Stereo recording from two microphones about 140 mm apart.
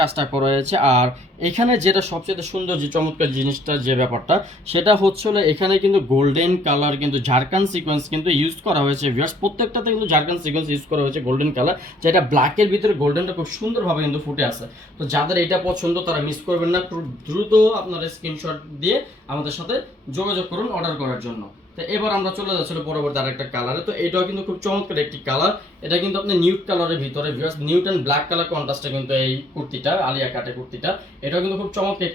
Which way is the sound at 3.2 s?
75° right (ahead or behind).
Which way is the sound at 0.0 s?
40° right (ahead or behind).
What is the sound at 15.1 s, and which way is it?
Speech, 20° right (ahead or behind).